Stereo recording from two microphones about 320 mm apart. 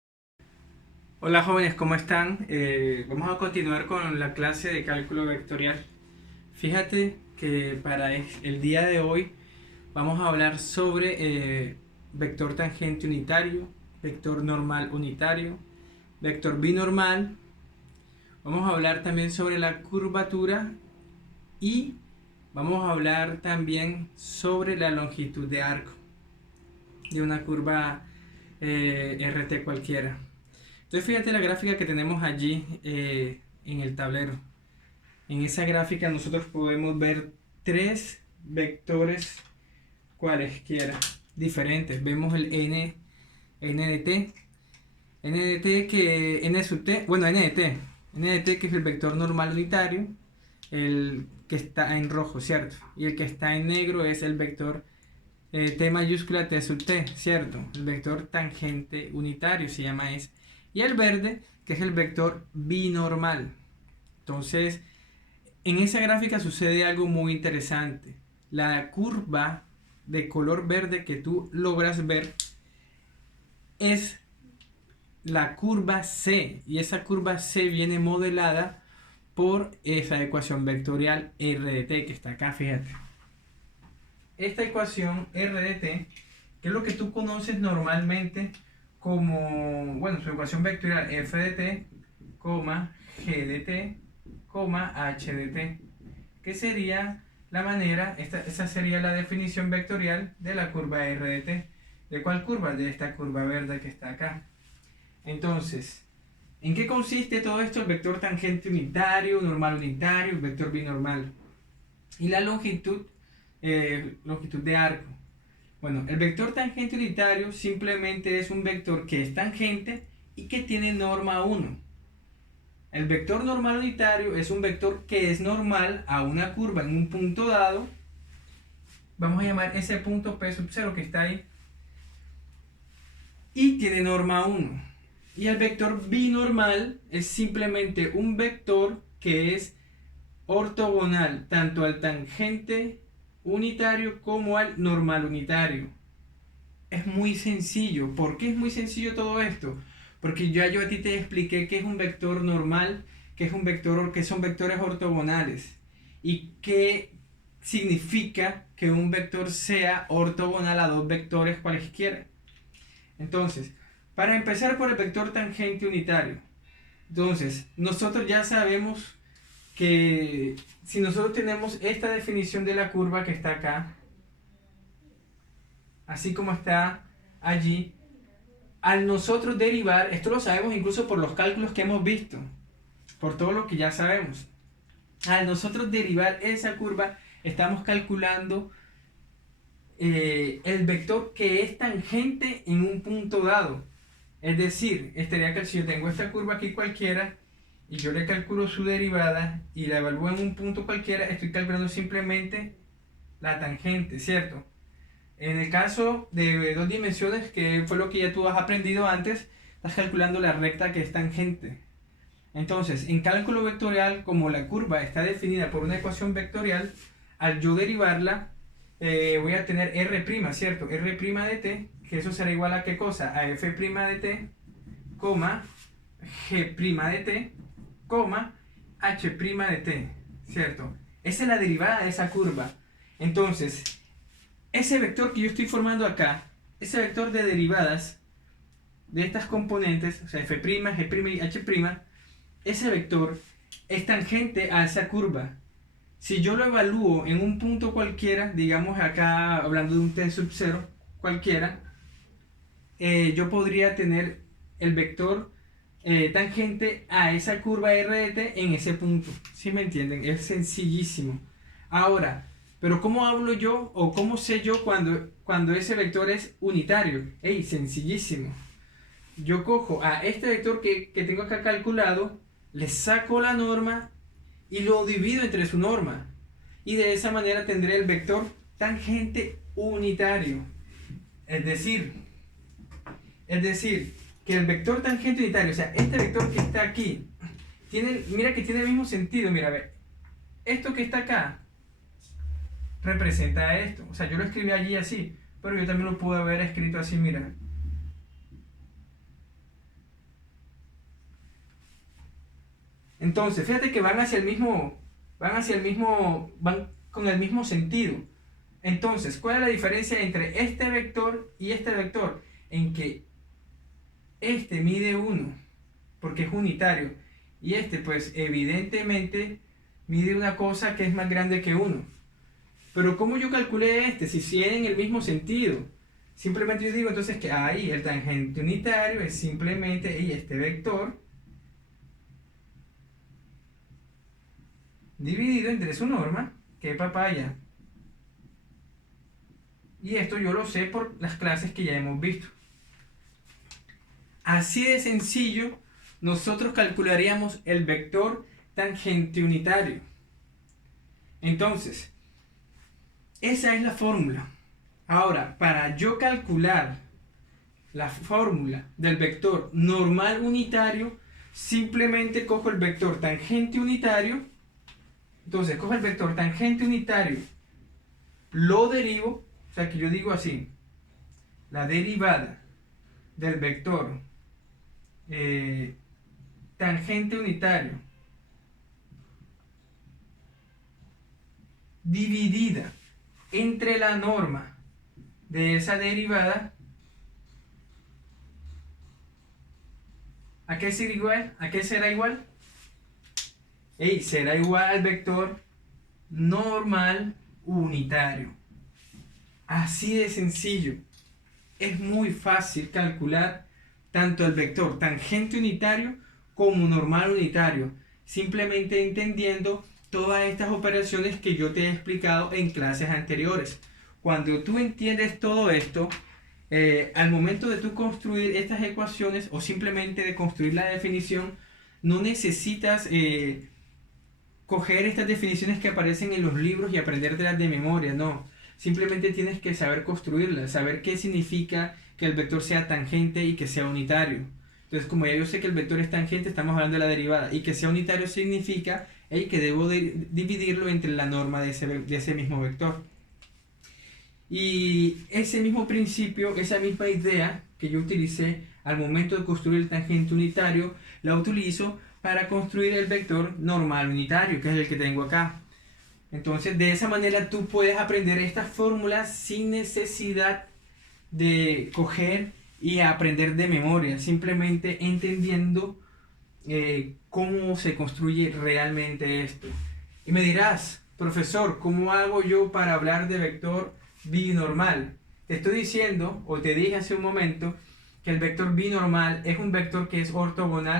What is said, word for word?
Hola jóvenes, ¿cómo están? Eh, vamos a continuar con la clase de cálculo vectorial. Fíjate que para el día de hoy vamos a hablar sobre eh, vector tangente unitario, vector normal unitario, vector binormal. Vamos a hablar también sobre la curvatura y vamos a hablar también sobre la longitud de arco de una curva eh, R T cualquiera. Entonces fíjate la gráfica que tenemos allí eh, en el tablero. En esa gráfica nosotros podemos ver tres vectores cualesquiera diferentes. Vemos el n, n de t, n de t que n sub t, bueno n de t, n de t que es el vector normal unitario, el que está en rojo, ¿cierto? Y el que está en negro es el vector eh, t mayúscula t sub t, ¿cierto? El vector tangente unitario se llama ese. Y el verde, que es el vector binormal. Entonces, en esa gráfica sucede algo muy interesante. La curva de color verde que tú logras ver es la curva C. Y esa curva C viene modelada por esa ecuación vectorial R de t que está acá, fíjate. Esta ecuación R de t, que es lo que tú conoces normalmente como, bueno, su ecuación vectorial f de t, coma, g de t, coma, h de t, que sería la manera, esta, esa sería la definición vectorial de la curva R de t. ¿De cuál curva? De esta curva verde que está acá. Entonces, ¿en qué consiste todo esto? El vector tangente unitario, normal unitario, el vector binormal. Y la longitud, eh, longitud de arco. Bueno, el vector tangente unitario simplemente es un vector que es tangente y que tiene norma uno. El vector normal unitario es un vector que es normal a una curva en un punto dado. Vamos a llamar ese punto P sub cero que está ahí. Y tiene norma uno. Y el vector binormal es simplemente un vector que es ortogonal tanto al tangente unitario como al normal unitario. Es muy sencillo. ¿Por qué es muy sencillo todo esto? Porque ya yo a ti te expliqué que es un vector normal, que es un vector, que son vectores ortogonales y que significa que un vector sea ortogonal a dos vectores cualesquiera. Entonces, para empezar por el vector tangente unitario, entonces nosotros ya sabemos que si nosotros tenemos esta definición de la curva que está acá, así como está allí, al nosotros derivar, esto lo sabemos incluso por los cálculos que hemos visto, por todo lo que ya sabemos, al nosotros derivar esa curva, estamos calculando eh, el vector que es tangente en un punto dado. Es decir, estaría que si yo tengo esta curva aquí cualquiera, y yo le calculo su derivada y la evalúo en un punto cualquiera, estoy calculando simplemente la tangente, ¿cierto? En el caso de dos dimensiones, que fue lo que ya tú has aprendido antes, estás calculando la recta que es tangente. Entonces, en cálculo vectorial, como la curva está definida por una ecuación vectorial, al yo derivarla, eh, voy a tener R', ¿cierto? R' de t, que eso será igual a ¿qué cosa? A f' de t, coma, g' de t, coma, h' de t, ¿cierto? Esa es la derivada de esa curva. Entonces, ese vector que yo estoy formando acá, ese vector de derivadas de estas componentes, o sea, f', g' y h', ese vector es tangente a esa curva. Si yo lo evalúo en un punto cualquiera, digamos acá hablando de un t sub cero cualquiera, eh, yo podría tener el vector eh, tangente a esa curva R de t en ese punto. ¿Sí me entienden? Es sencillísimo. Ahora, pero ¿cómo hablo yo o cómo sé yo cuando, cuando ese vector es unitario? ¡Ey! Sencillísimo. Yo cojo a este vector que, que tengo acá calculado, le saco la norma y lo divido entre su norma. Y de esa manera tendré el vector tangente unitario. Es decir, es decir, que el vector tangente unitario, o sea, este vector que está aquí, tiene, mira que tiene el mismo sentido. Mira, a ver, esto que está acá representa esto. O sea, yo lo escribí allí así, pero yo también lo puedo haber escrito así, mira. Entonces, fíjate que van hacia el mismo, van hacia el mismo, van con el mismo sentido. Entonces, ¿cuál es la diferencia entre este vector y este vector? En que este mide uno, porque es unitario, y este, pues, evidentemente, mide una cosa que es más grande que uno. Pero ¿cómo yo calculé este? Si tienen el mismo sentido. Simplemente yo digo entonces que ahí el tangente unitario es simplemente y este vector dividido entre su norma, que es papaya. Y esto yo lo sé por las clases que ya hemos visto. Así de sencillo, nosotros calcularíamos el vector tangente unitario. Entonces, esa es la fórmula. Ahora, para yo calcular la fórmula del vector normal unitario, simplemente cojo el vector tangente unitario. Entonces, cojo el vector tangente unitario, lo derivo, o sea que yo digo así, la derivada del vector eh, tangente unitario dividida entre la norma de esa derivada, ¿a qué será igual? ¿A qué será igual? Ey, será igual al vector normal unitario. Así de sencillo. Es muy fácil calcular tanto el vector tangente unitario como normal unitario, simplemente entendiendo todas estas operaciones que yo te he explicado en clases anteriores. Cuando tú entiendes todo esto, eh, al momento de tú construir estas ecuaciones o simplemente de construir la definición, no necesitas eh, coger estas definiciones que aparecen en los libros y aprendértelas de memoria, no. Simplemente tienes que saber construirlas, saber qué significa que el vector sea tangente y que sea unitario. Entonces, como ya yo sé que el vector es tangente, estamos hablando de la derivada, y que sea unitario significa hey, que debo de dividirlo entre la norma de ese, de ese mismo vector. Y ese mismo principio, esa misma idea que yo utilicé al momento de construir el tangente unitario, la utilizo para construir el vector normal unitario, que es el que tengo acá. Entonces, de esa manera tú puedes aprender estas fórmulas sin necesidad de coger y aprender de memoria, simplemente entendiendo eh, cómo se construye realmente esto. Y me dirás, profesor, ¿cómo hago yo para hablar de vector binormal? Te estoy diciendo, o te dije hace un momento, que el vector binormal es un vector que es ortogonal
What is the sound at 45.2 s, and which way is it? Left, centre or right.
Speech, centre.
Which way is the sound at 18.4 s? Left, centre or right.
Centre.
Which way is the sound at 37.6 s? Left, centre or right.
Left.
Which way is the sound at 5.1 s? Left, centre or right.
Centre.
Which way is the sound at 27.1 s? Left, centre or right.
Centre.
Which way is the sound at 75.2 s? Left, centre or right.
Centre.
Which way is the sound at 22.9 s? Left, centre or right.
Centre.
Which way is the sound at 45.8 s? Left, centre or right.
Centre.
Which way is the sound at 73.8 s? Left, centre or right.
Centre.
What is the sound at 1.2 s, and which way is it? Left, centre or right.
Speech, centre.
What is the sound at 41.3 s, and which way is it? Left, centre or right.
Speech, centre.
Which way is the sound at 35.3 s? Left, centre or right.
Centre.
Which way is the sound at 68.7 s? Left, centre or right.
Centre.